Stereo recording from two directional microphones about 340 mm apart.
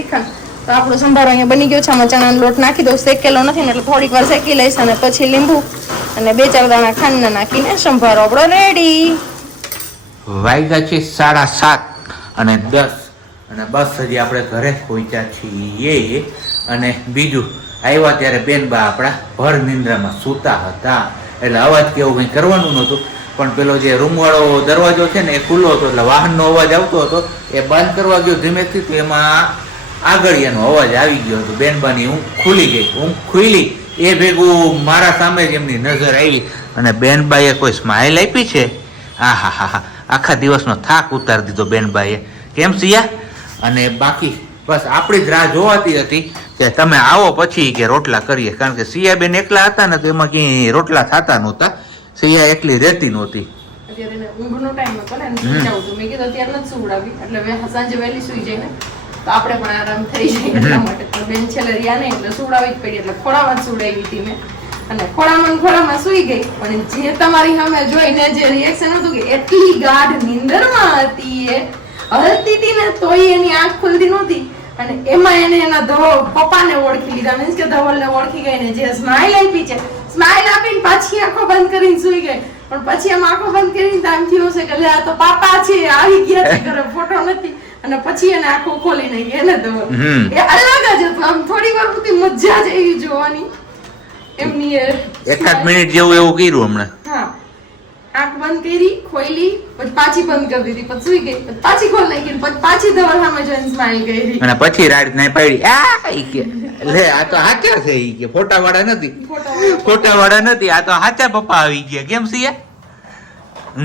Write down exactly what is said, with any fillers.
તો આપણો સંભારો અહીંયા બની ગયો છે. આમાં ચણાનો લોટ નાખી દઉં. શેકેલો નથી ને એટલે થોડીક વાર શેકી લઈશ અને પછી લીંબુ અને બે ચાર દાણા ખાંડના નાખીને સંભારો આપણો રેડી. વાગ્યા છે સાડા સાત અને દસ અને બસ હજી આપણે ઘરે પહોંચ્યા છીએ. અને બીજું આવ્યા ત્યારે બેનબા આપણા ભર નિંદ્રામાં સૂતા હતા એટલે અવાજ કેવું કંઈ કરવાનું નહોતું. પણ પેલો જે રૂમવાળો દરવાજો છે ને એ ખુલ્લો હતો એટલે વાહનનો અવાજ આવતો હતો. એ બંધ કરવા ગયો ધીમેથી તો એમાં આગળિયાનો અવાજ આવી ગયો હતો. બેનબાની ઊંઘ ખુલી ગઈ. ઊંઘ ખુલી એ ભેગું મારા સામે જ એમની નજર આવી અને બેનબાઈએ કોઈ સ્માઇલ આપી છે. હા હા હા હા આખા દિવસનો થાક ઉતારી દીધો બેનબાઈએ. કેમ સિયા? અને બાકી બસ આપણી જ રાહ જોવાતી હતી કે તમે આવો પછી કે રોટલા કરીએ. કારણ કે સિયાબેન એકલા હતા ને તો એમાં ક્યાંય રોટલા થતા નહોતા. સિયા એકલી રહેતી નહોતી. તો આપણે પણ આરામ થઈ જાય એટલા માટે તો બેન છેલ્લે રહ્યા નહીં એટલે સુવડાવી જ પડી એટલે ખોળામાં જ સુવડાવી હતી મેં અને ખોળામાં ખોળામાં સુઈ ગઈ. પણ જે તમારી સામે જોઈને જે રિએક્શન હતું કે એટલી ગાઢ નીંદરમાં હતી એ હલતી હતી ને તોય એની આંખ ખુલતી નહોતી અને એમાં એને એના ધવલ પપ્પાને ઓળખી લીધા. મીન્સ કે ધવલને ઓળખી ગઈ ને જે સ્માઇલ આપી છે સ્માઇલ આપીને પાછી આંખો બંધ કરીને સુઈ ગઈ. પણ પછી આમ આંખો બંધ કરીને આમ થયું છે કે લે આ તો પાપા છે આવી ગયા છે ઘરે ફોટો નથી અને પછી એને આંખો ખોલી નાખી એને ધવલ એ અલગ જ હતું. આમ થોડી વાર સુધી મજા જ એવી જોવાની એમની એકાદ મિનિટ જેવું એવું કર્યું હમણાં. હા આંખ બંધ કરી ખોલી પછી પાછી બંધ કરી દીધી પછી સુઈ ગઈ પછી પાછી ખોલી નાખી પછી પાછી ધવલ સામે જોઈને સ્માઈલ કરી અને પછી રાડ નહીં પાડી આ ઈ કે લે આ તો હાચા છે ઈ કે ફોટા વાળા નથી ફોટા વાળા નથી આ તો હાચા પપ્પા આવી ગયા. કેમ સિયા?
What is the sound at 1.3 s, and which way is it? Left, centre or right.
A woman's voice, centre.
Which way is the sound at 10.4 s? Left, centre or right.
Centre.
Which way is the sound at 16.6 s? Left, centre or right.
Centre.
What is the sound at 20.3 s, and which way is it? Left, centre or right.
Speech, centre.